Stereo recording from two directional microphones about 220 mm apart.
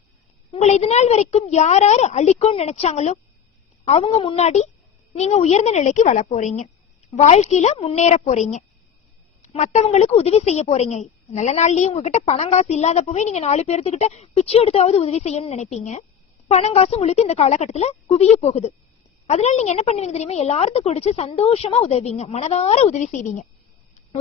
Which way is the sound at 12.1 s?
30° left (ahead or behind).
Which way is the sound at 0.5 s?
30° left (ahead or behind).